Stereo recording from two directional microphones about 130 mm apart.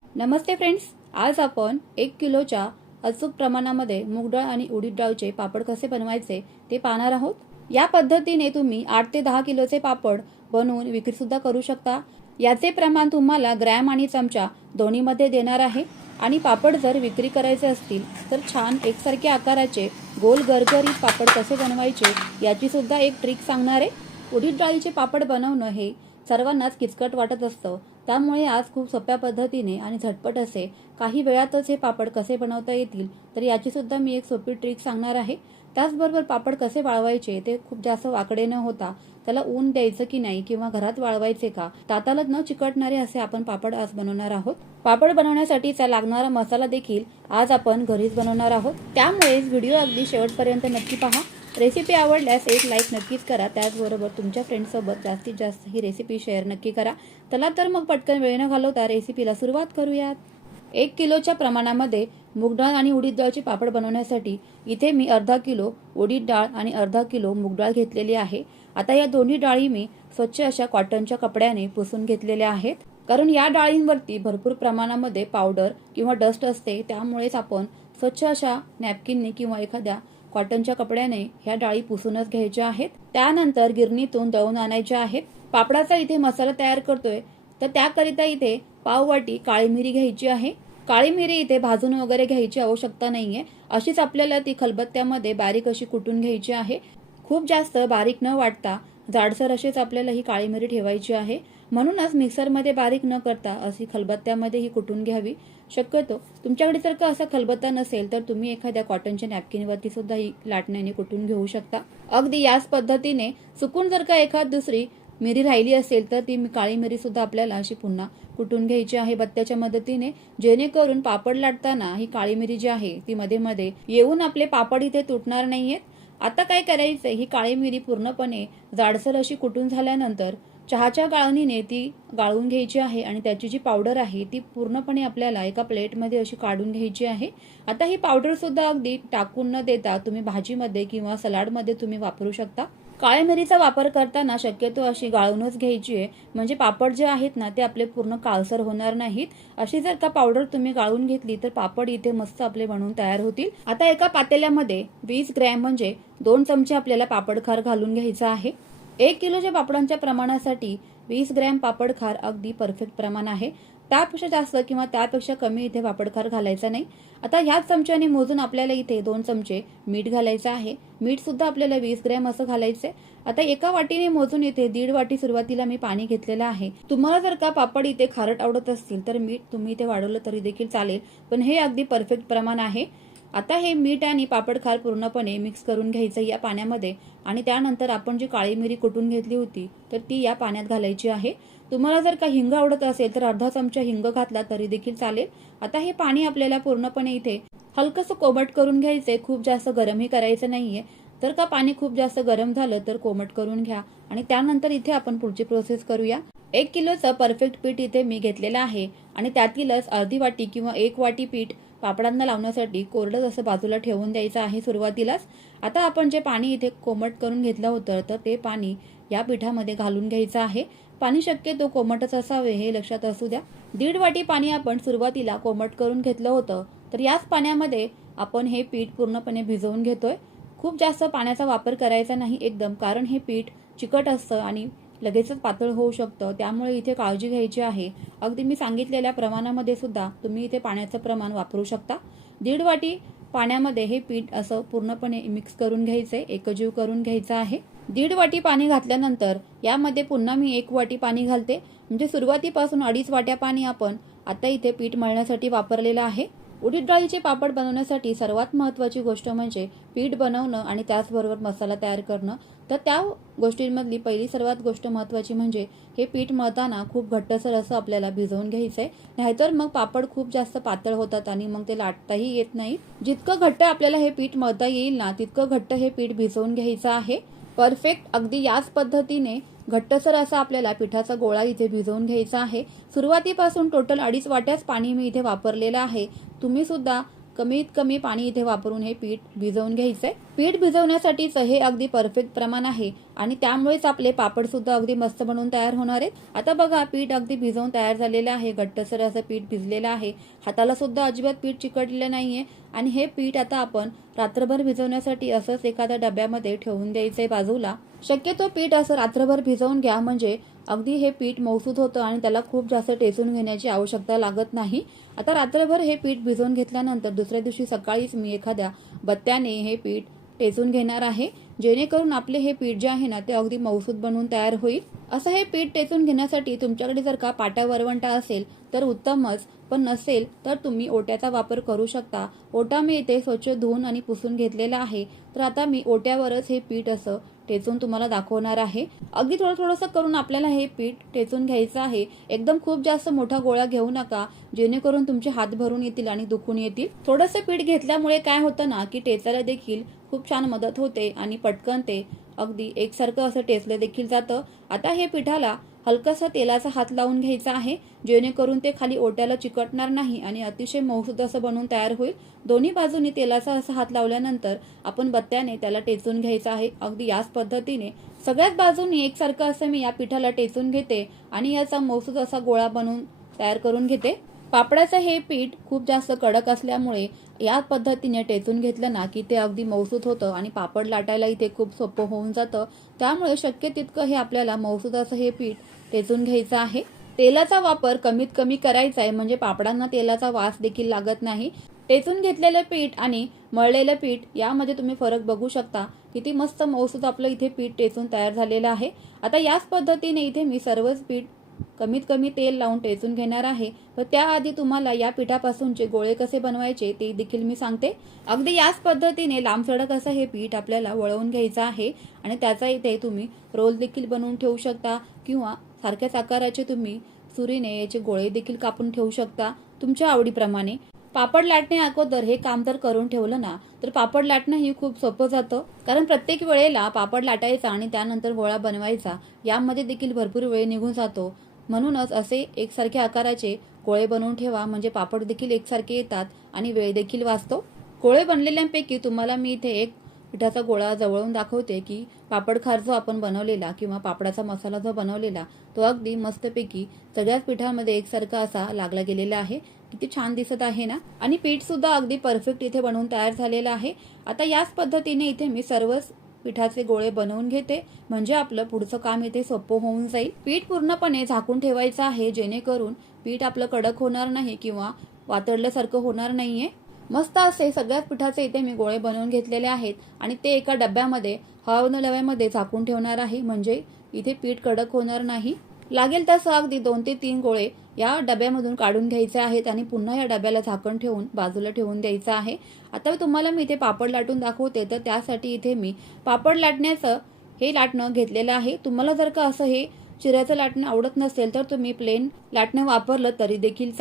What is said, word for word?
नमस्ते friends, आज आपण एक किलोच्या अचूक प्रमाणामध्ये मूग डाळ आणि उडीद डाळचे पापड कसे बनवायचे ते पाहणार आहोत। या पद्धतीने तुम्ही आठ ते दहा किलोचे पापड बनवून विक्री सुद्धा करू शकता। याचे प्रमाण तुम्हाला ग्रॅम आणि चमचा दोन्हीमध्ये देणार आहे। आणि पापड जर विक्री करायचे असतील तर छान एकसारखे आकाराचे गोल गरगरीत पापड कसे बनवायचे याची सुद्धा एक ट्रिक सांगणार आहे। उडीद डाळीचे पापड बनवणं हे सर्वांनाच किचकट वाटत असतं, त्यामुळे आज खूप सोप्या पद्धतीने आणि झटपट असे काही वेळातच हे पापड कसे बनवता येतील तर याची सुद्धा मी एक सोपी ट्रिक सांगणार आहे। त्याचबरोबर पापड कसे वाळवायचे ते खूप जास्त वाकडे न होता त्याला ऊन द्यायचं की नाही किंवा घरात वाळवायचे का, ताताला न चिकटणारे असे आपण पापड आज बनवणार आहोत। पापड बनवण्यासाठीचा लागणारा मसाला देखील आज आपण घरीच बनवणार आहोत, त्यामुळे व्हिडिओ अगदी शेवटपर्यंत नक्की पहा। रेसिपी आवडल्यास एक लाईक नक्कीच करा, त्याचबरोबर तुमच्या फ्रेंड्ससोबत जास्तीत जास्त ही रेसिपी शेअर नक्की करा। चला तर मग पटकन वेळ न घालवता रेसिपीला सुरुवात करूयात। एक किलोच्या प्रमाणामध्ये मूग डाळ आणि उडीद डाळचे पापड बनवण्यासाठी इथे मी अर्धा किलो उडीद डाळ आणि अर्धा किलो मूग डाळ घेतलेली आहे। आता या दोन्ही डाळी मी स्वच्छ अशा कॉटनच्या कपड्याने पुसून घेतलेल्या आहेत, कारण या डाळींवरती भरपूर प्रमाणामध्ये पावडर किंवा डस्ट असते, त्यामुळेच आपण स्वच्छ अशा नॅपकिनने किंवा एखाद्या कॉटनच्या कपड्याने ह्या डाळी पुसूनच घ्यायच्या आहेत। त्यानंतर गिरणीतून दळून आणायच्या आहेत। पापडाचा इथे मसाला तयार करतोय तर त्याकरिता इथे पाव वाटी काळी मिरी घ्यायची आहे। काळी मिरी इथे भाजून वगैरे घ्यायची आवश्यकता नाहीये, अशीच आपल्याला ती खलबत्त्यामध्ये बारीक अशी कुटून घ्यायची आहे। खूप जास्त बारीक न वाटता जाडसर अशीच आपल्याला ही काळी मिरी ठेवायची आहे, म्हणूनच मिक्सरमध्ये बारीक न करता अशी खलबत्त्यामध्ये ही कुटून घ्यावी। शक्यतो तुमच्याकडे जर का असा खलबत्ता नसेल तर तुम्ही एखाद्या कॉटनच्या नॅपकिनवरती सुद्धा ही लाटण्याने कुटून घेऊ शकता। अगदी याच पद्धतीने चुकून जर का एखाद दुसरी मिरी राहिली असेल तर ती काळी मिरी सुद्धा आपल्याला अशी पुन्हा कुटून घ्यायची आहे बत्त्याच्या मदतीने, जेणेकरून पापड लाटताना ही काळी मिरी जी आहे ती मध्ये मध्ये येऊन आपले पापड इथे तुटणार नाहीयेत। आता काय करायचं, ही काळी मिरी पूर्णपणे जाडसर अशी कुटून झाल्यानंतर चहाच्या गाळणीने ती गाळून घ्यायची आहे आणि त्याची जी पावडर आहे ती पूर्णपणे आपल्याला एका प्लेटमध्ये अशी काढून घ्यायची आहे। आता ही पावडर सुद्धा अगदी टाकून न देता तुम्ही भाजीमध्ये किंवा सलाडमध्ये तुम्ही वापरू शकता। काळ्या मिरीचा वापर करताना शक्यतो अशी गाळूनच घ्यायची आहे, म्हणजे पापड जे आहेत ना ते आपले पूर्ण काळसर होणार नाहीत। अशी जर का पावडर तुम्ही गाळून घेतली तर पापड इथे मस्त आपले बनवून तयार होतील। आता एका पातेल्यामध्ये वीस ग्रॅम म्हणजे दोन चमचे आपल्याला पापड खार घालून घ्यायचा आहे। एक किलोच्या पापडांच्या प्रमाणासाठी वीस ग्रॅम पापड खार अगदी परफेक्ट प्रमाण आहे, त्यापेक्षा जास्त किंवा त्यापेक्षा कमी इथे पापड खार घालायचा नाही। आता ह्याच चमच्याने मोजून आपल्याला इथे दोन चमचे मीठ घालायचं आहे। मीठ सुद्धा आपल्याला वीस ग्रॅम असं घालायचंय। आता एका वाटीने मोजून इथे दीड वाटी सुरुवातीला मी पाणी घेतलेलं आहे। तुम्हाला जर का पापड इथे खारट आवडत असतील तर मीठ तुम्ही इथे वाढवलं तरी देखील चालेल, पण हे अगदी परफेक्ट प्रमाण आहे। आता हे मीठ आणि पापड खार पूर्णपणे मिक्स करून घ्यायचं या पाण्यामध्ये आणि त्यानंतर आपण जी काळी मिरी कुटून घेतली होती तर ती या पाण्यात घालायची आहे। तुम्हाला जर का हिंग आवडत असेल तर अर्धा चमचा हिंग घातला तरी देखील चालेल। आता हे पाणी आपल्याला पूर्णपणे इथे हलकसं कोमट करून घ्यायचंय, खूप जास्त गरमही करायचं नाहीये। जर का पाणी खूप जास्त गरम झालं तर कोमट करून घ्या आणि त्यानंतर इथे आपण पुढची प्रोसेस करूया। एक किलोचं परफेक्ट पीठ इथे मी घेतलेलं आहे आणि त्यातीलच अर्धी वाटी किंवा एक वाटी पीठ पापडांना लावण्यासाठी कोरडं असं बाजूला ठेवून द्यायचं आहे सुरुवातीलाच। आता आपण जे पाणी इथे कोमट करून घेतलं होतं तर ते पाणी या पिठामध्ये घालून घ्यायचं आहे। पाणी शक्यतो कोमटच असावे हे लक्षात असू द्या। दीड वाटी पाणी आपण सुरुवातीला कोमट करून घेतलं होतं, तर याच पाण्यामध्ये आपण हे पीठ पूर्णपणे भिजवून घेतोय। खूप जास्त पाण्याचा वापर करायचा नाही एकदम, कारण हे पीठ चिकट असतं आणि लगेचच पातळ होऊ शकतं, त्यामुळे इथे काळजी घ्यायची आहे। अगदी मी सांगितलेल्या प्रमाणामध्ये सुद्धा तुम्ही इथे पाण्याचं प्रमाण वापरू शकता। दीड वाटी पाण्यामध्ये हे पीठ असं पूर्णपणे मिक्स करून घ्यायचंय, एकजीव करून घ्यायचं आहे। दीड वाटी पाणी घातल्यानंतर यामध्ये पुन्हा मी एक वाटी पाणी घालते, म्हणजे सुरुवातीपासून अडीच वाट्या पाणी आपण आता इथे पीठ मळण्यासाठी वापरलेलं आहे। उडीद डाळीचे पापड बनवण्यासाठी सर्वात महत्त्वाची गोष्ट म्हणजे पीठ बनवणं आणि त्याचबरोबर मसाला तयार करणं. तर त्या गोष्टींमधली पहिली सर्वात गोष्ट महत्त्वाची म्हणजे हे पीठ मळताना खूप घट्टसर असं आपल्याला भिजवून घ्यायचं आहे, नाहीतर मग पापड खूप जास्त पातळ होतात आणि मग ते लाटताही येत नाही. जितकं घट्ट आपल्याला हे पीठ मळता येईल ना तितकं घट्ट हे पीठ भिजवून घ्यायचं आहे. परफेक्ट अगदी याच पद्धतीने घट्टसर असा आपल्याला पिठाचा गोळा इथे भिजवून घ्यायचा आहे. सुरुवातीपासून टोटल अडीच वाट्याच पाणी मी इथे वापरलेलं आहे. तुम्ही सुद्धा कमीत कमी पाणी इथे वापरून हे पीठ भिजवून घ्यायचंय. पीठ भिजवण्यासाठीच हे अगदी परफेक्ट प्रमाण आहे आणि त्यामुळेच आपले पापड सुद्धा अगदी मस्त बनवून तयार होणार आहेत. आता बघा पीठ अगदी भिजवून तयार झालेलं आहे. घट्टसर असं पीठ भिजलेलं आहे. हाताला सुद्धा अजिबात पीठ चिकटलेलं नाहीये आणि हे पीठ आता आपण रात्रभर भिजवण्यासाठी असंच एखाद्या डब्यामध्ये ठेवून द्यायचंय बाजूला. शक्यतो पीठ असं रात्रभर भिजवून घ्या म्हणजे अगदी हे पीठ मौसूद होतं आणि त्याला खूप जास्त टेचून घेण्याची आवश्यकता लागत नाही. आता रात्रभर हे पीठ भिजवून घेतल्यानंतर दुसऱ्या दिवशी सकाळीच मी एखाद्या बत्त्याने हे पीठ टेचून घेणार आहे, जेणेकरून आपले हे पीठ जे आहे ना ते अगदी मौसूद बनवून तयार होईल. असं हे पीठ टेचून घेण्यासाठी तुमच्याकडे जर का पाटा वरवंटा असेल तर उत्तमच, पण नसेल तर तुम्ही ओट्याचा वापर करू शकता. ओटा मी इथे स्वच्छ धुवून आणि पुसून घेतलेला आहे. तर आता मी ओट्यावरच हे पीठ असं टेचून तुम्हाला दाखवणार आहे. अगदी थोडं थोडंसं करून आपल्याला हे पीठ टेचून घ्यायचं आहे. एकदम खूप जास्त मोठा गोळा घेऊ नका, जेणेकरून तुमचे हात भरून येतील आणि दुखून येतील. थोडंसं पीठ घेतल्यामुळे काय होतं ना की टेचायला देखील खूप छान मदत होते आणि पटकन ते अगदी एकसारखं असं टेचलं देखील जातं. आता हे पिठाला हलकासा तेलाचा हात लावून घ्यायचा आहे, जेणेकरून ते खाली ओट्याला चिकटणार नाही आणि अतिशय मऊसूद असं बनवून तयार होईल. दोन्ही बाजूनी तेलाचा असा हात लावल्यानंतर आपण बत्त्याने त्याला टेचून घ्यायचं आहे. अगदी याच पद्धतीने सगळ्याच बाजूनी एकसारखं असं मी या पिठाला टेचून घेते आणि याचा मऊसूद असा गोळा बनवून तयार करून घेते. पापडाचं हे पीठ खूप जास्त कडक असल्यामुळे या पद्धतीने टेचून घेतलं ना की ते अगदी मऊसूद होतं आणि पापड लाटायला इथे खूप सोपं होऊन जातं. त्यामुळे शक्य तितकं हे आपल्याला मऊसूद असं हे पीठ टेचून घ्यायचं आहे. तेलाचा वापर कमीत कमी करायचा आहे म्हणजे पापडांना तेलाचा वास देखील लागत नाही. टेचून घेतलेलं पीठ आणि मळलेलं पीठ यामध्ये तुम्ही फरक बघू शकता. किती मस्त मऊसूद आपलं इथे पीठ टेचून तयार झालेलं आहे. आता याच पद्धतीने इथे मी सर्वच पीठ कमीत कमी तेल लावून टेचून घेणार आहे. पण त्याआधी तुम्हाला या पिठापासूनचे गोळे कसे बनवायचे ते देखील मी सांगते. अगदी याच पद्धतीने लांबसडक असं हे पीठ आपल्याला वळवून घ्यायचं आहे आणि त्याचा इथे तुम्ही रोल देखील बनवून ठेवू शकता किंवा सारख्याच आकाराचे तुम्ही सुरीने याचे गोळे देखील कापून ठेवू शकता तुमच्या आवडीप्रमाणे. पापड लाटणे अगोदर हे काम जर करून ठेवलं ना तर पापड लाटणं ही खूप सोपं जातं, कारण प्रत्येक वेळेला पापड लाटायचा आणि त्यानंतर गोळा बनवायचा यामध्ये देखील भरपूर वेळ निघून जातो. म्हणूनच असे एकसारख्या आकाराचे गोळे बनवून ठेवा म्हणजे पापड देखील एकसारखे येतात आणि वेळ देखील वाचतो. गोळे बनलेल्यांपैकी तुम्हाला मी इथे एक पिठाचा गोळा जवळून दाखवते की पापड खार जो आपण बनवलेला किंवा पापडाचा मसाला जो बनवलेला तो अगदी मस्तपैकी सगळ्याच पिठामध्ये एकसारखा असा लागला गेलेला आहे. किती छान दिसत आहे ना. आणि पीठ सुद्धा अगदी परफेक्ट इथे बनवून तयार झालेलं आहे. आता याच पद्धतीने इथे मी सर्वच पिठाचे गोळे बनवून घेते म्हणजे आपलं पुढचं काम इथे सोपं होऊन जाईल. पीठ पूर्णपणे झाकून ठेवायचं आहे, जेणेकरून पीठ आपलं कडक होणार नाही किंवा वातडल्यासारखं होणार नाहीये. मस्त असे सगळ्याच पिठाचे इथे मी गोळे बनवून घेतलेले आहेत आणि ते एका डब्यामध्ये हवाबंद डब्यामध्ये झाकून ठेवणार आहे म्हणजे इथे पीठ कडक होणार नाही. लागेल तसं अगदी दोन ते तीन गोळे या डब्यामधून काढून घ्यायचे आहेत आणि पुन्हा या डब्याला झाकण ठेवून बाजूला ठेवून द्यायचं आहे. आता तुम्हाला मी इथे पापड लाटून दाखवते तर त्यासाठी इथे मी पापड लाटण्याचं हे लाटणं घेतलेलं आहे. तुम्हाला जर का असं हे चिऱ्याचं लाटणं आवडत नसेल तर तुम्ही प्लेन लाटणं वापरलं तरी देखील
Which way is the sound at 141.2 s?
50° right (ahead or behind).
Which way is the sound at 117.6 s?
45° right (ahead or behind).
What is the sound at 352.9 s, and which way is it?
A woman's voice, 50° right (ahead or behind).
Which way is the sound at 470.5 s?
40° right (ahead or behind).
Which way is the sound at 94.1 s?
45° right (ahead or behind).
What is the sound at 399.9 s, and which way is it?
A woman's voice, 45° right (ahead or behind).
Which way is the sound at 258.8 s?
40° right (ahead or behind).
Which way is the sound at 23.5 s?
45° right (ahead or behind).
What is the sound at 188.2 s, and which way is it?
A woman's voice, 50° right (ahead or behind).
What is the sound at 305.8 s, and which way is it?
A woman's voice, 45° right (ahead or behind).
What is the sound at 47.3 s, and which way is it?
A woman's voice, 45° right (ahead or behind).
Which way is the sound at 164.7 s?
45° right (ahead or behind).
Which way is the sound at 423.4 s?
45° right (ahead or behind).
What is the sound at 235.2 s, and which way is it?
A woman's voice, 50° right (ahead or behind).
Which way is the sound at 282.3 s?
40° right (ahead or behind).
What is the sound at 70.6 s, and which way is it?
A woman's voice, 45° right (ahead or behind).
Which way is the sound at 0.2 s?
45° right (ahead or behind).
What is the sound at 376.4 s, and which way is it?
A woman's voice, 45° right (ahead or behind).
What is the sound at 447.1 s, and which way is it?
A woman's voice, 35° right (ahead or behind).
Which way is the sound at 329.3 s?
40° right (ahead or behind).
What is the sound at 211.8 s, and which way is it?
A woman's voice, 45° right (ahead or behind).